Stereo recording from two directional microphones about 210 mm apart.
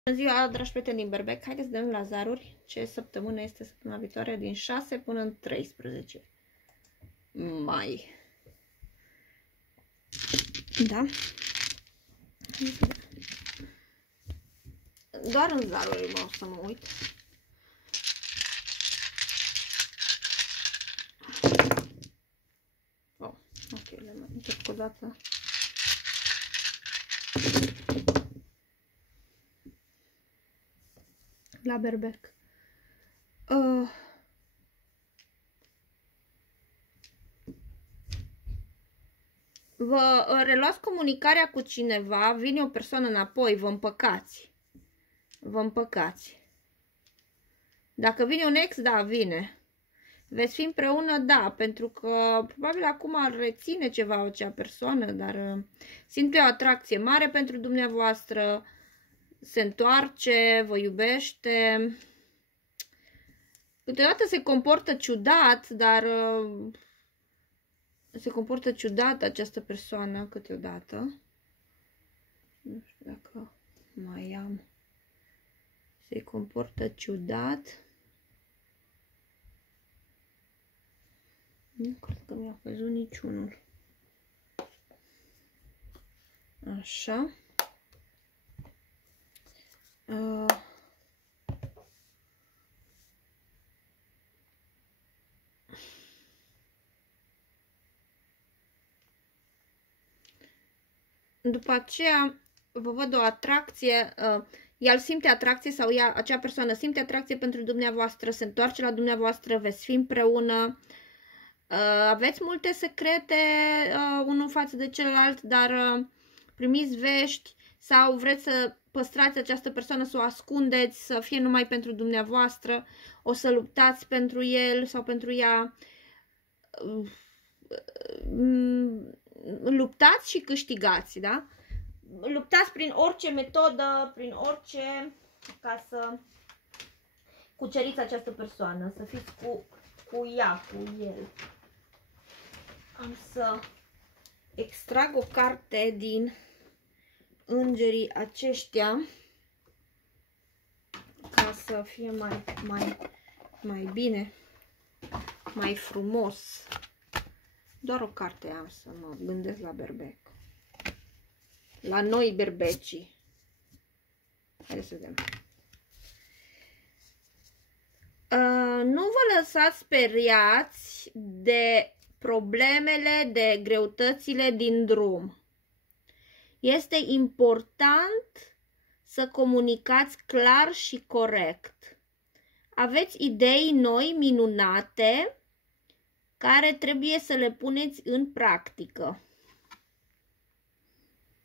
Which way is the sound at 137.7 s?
50° left (ahead or behind).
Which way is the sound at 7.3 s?
35° left (ahead or behind).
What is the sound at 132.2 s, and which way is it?
Speech, 50° left (ahead or behind).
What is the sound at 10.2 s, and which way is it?
Tearing, 10° left (ahead or behind).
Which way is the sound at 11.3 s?
Centre (ahead or behind).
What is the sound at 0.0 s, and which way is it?
Speech, 40° left (ahead or behind).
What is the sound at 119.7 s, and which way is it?
Speech, 35° left (ahead or behind).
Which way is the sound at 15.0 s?
35° left (ahead or behind).